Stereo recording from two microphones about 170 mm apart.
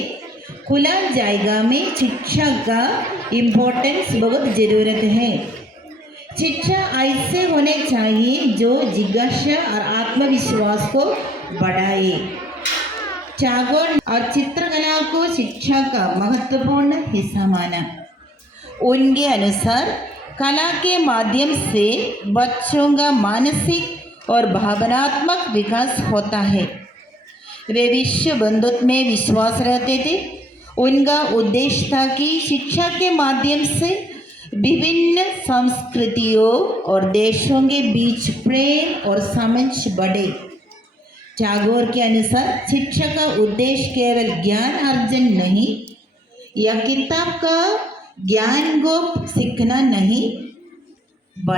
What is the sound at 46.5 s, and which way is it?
A woman's voice, 25° right (ahead or behind).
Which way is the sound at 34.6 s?
10° left (ahead or behind).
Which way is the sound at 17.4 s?
80° right.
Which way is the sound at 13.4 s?
70° right (ahead or behind).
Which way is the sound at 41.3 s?
60° right (ahead or behind).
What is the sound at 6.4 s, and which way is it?
A woman's voice, 65° right (ahead or behind).